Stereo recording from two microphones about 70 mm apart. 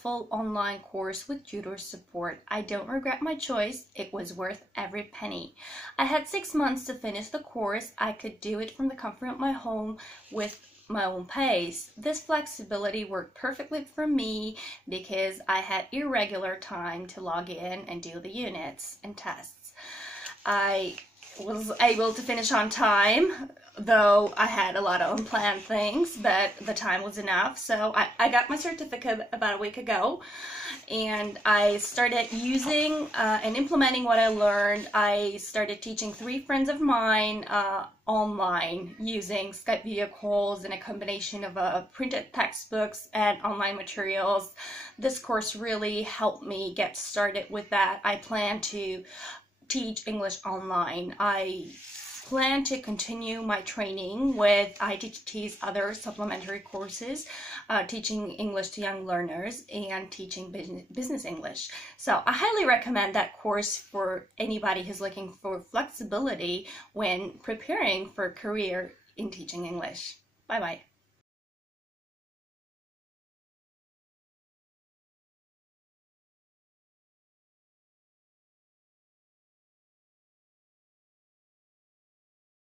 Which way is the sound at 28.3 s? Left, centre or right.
Centre.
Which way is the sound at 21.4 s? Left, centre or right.
Centre.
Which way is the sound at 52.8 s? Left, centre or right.
Centre.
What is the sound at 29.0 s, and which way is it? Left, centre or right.
Speech, centre.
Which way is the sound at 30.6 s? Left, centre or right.
Centre.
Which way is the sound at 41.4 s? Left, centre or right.
Centre.